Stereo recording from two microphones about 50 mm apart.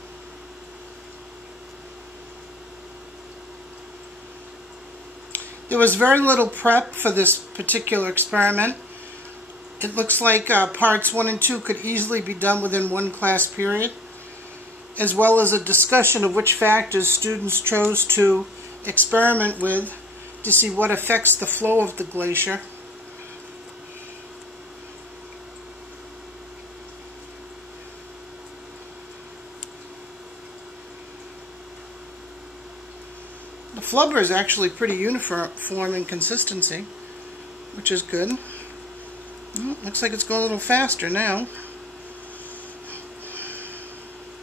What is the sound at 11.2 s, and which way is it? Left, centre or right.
Speech, right.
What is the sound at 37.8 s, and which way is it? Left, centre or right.
Speech, left.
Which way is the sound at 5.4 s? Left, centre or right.
Left.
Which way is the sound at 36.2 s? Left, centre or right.
Left.